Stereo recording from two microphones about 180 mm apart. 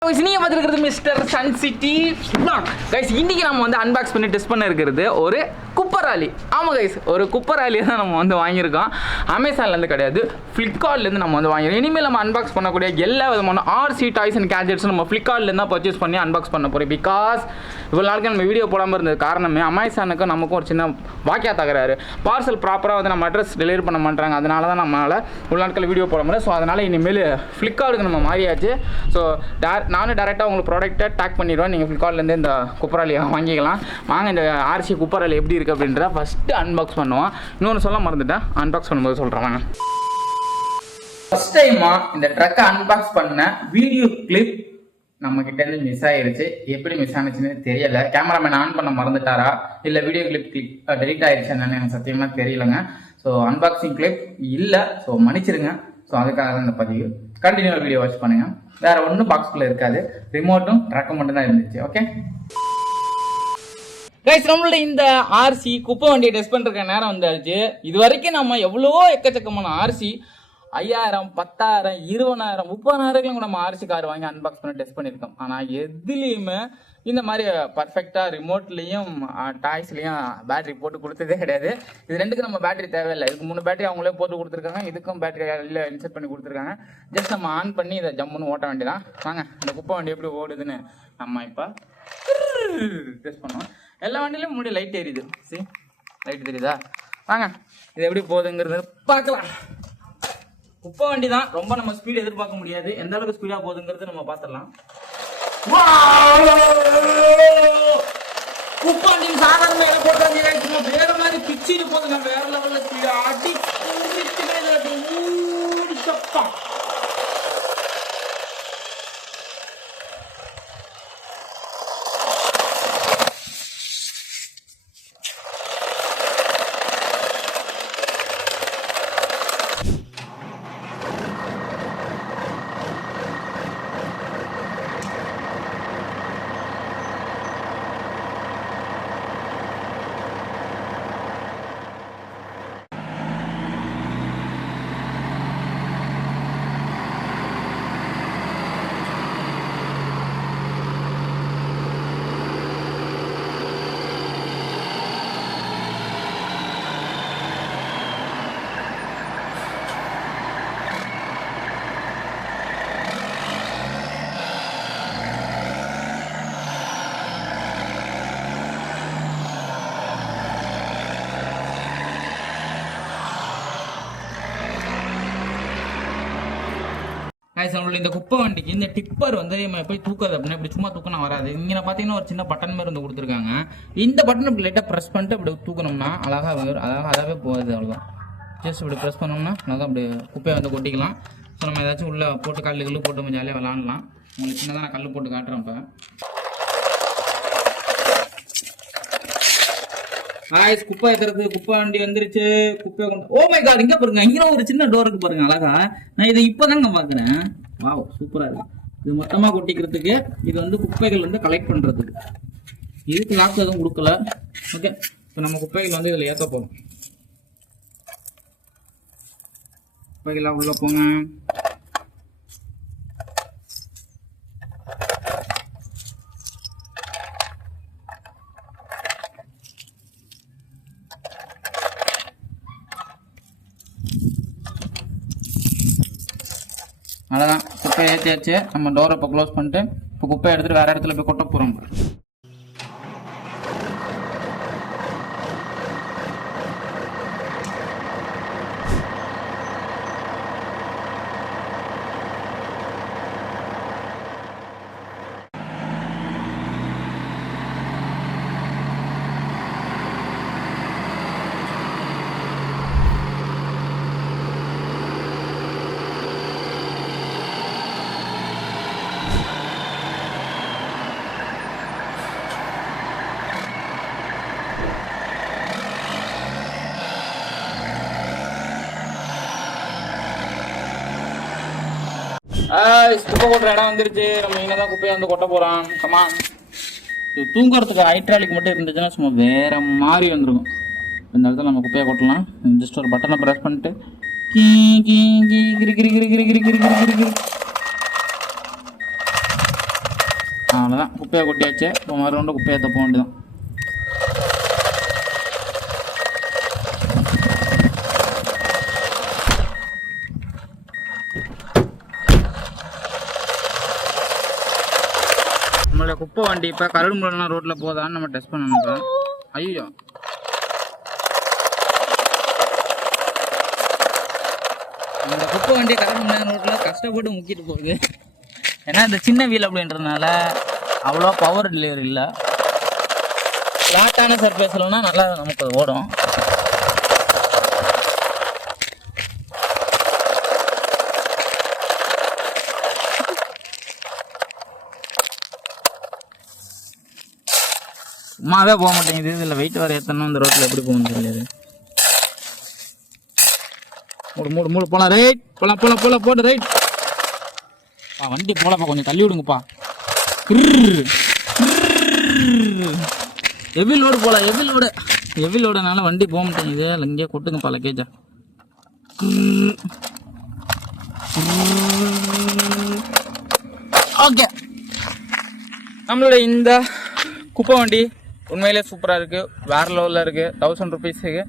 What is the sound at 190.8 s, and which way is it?
A man's voice, 60° right (ahead or behind).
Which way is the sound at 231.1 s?
15° right (ahead or behind).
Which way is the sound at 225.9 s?
25° right (ahead or behind).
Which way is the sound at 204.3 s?
55° right (ahead or behind).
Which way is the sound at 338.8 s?
65° left (ahead or behind).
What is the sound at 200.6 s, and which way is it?
Speech, 50° right (ahead or behind).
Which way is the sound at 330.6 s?
5° right (ahead or behind).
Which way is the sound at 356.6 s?
10° right (ahead or behind).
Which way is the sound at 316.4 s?
5° left (ahead or behind).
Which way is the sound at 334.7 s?
30° left (ahead or behind).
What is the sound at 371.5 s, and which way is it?
Vehicle, 5° right (ahead or behind).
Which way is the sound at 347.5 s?
5° right (ahead or behind).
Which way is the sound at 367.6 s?
30° left (ahead or behind).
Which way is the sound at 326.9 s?
55° left (ahead or behind).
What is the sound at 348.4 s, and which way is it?
Speech, 15° left (ahead or behind).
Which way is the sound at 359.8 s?
15° right (ahead or behind).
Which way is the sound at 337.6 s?
5° right (ahead or behind).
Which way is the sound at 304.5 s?
5° right (ahead or behind).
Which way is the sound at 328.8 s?
10° left (ahead or behind).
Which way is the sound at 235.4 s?
30° right (ahead or behind).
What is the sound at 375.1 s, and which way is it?
Walk, 15° left (ahead or behind).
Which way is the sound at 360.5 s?
35° left (ahead or behind).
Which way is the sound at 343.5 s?
45° left (ahead or behind).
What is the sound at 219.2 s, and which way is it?
Patter, 10° right (ahead or behind).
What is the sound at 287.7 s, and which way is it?
Speech, 35° left (ahead or behind).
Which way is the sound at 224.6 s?
5° right (ahead or behind).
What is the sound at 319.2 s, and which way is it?
Baby cry, 10° left (ahead or behind).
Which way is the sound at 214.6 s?
55° right (ahead or behind).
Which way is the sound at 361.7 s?
45° left (ahead or behind).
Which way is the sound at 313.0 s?
Centre (ahead or behind).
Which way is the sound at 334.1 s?
45° left (ahead or behind).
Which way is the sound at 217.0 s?
30° right (ahead or behind).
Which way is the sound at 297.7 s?
20° right (ahead or behind).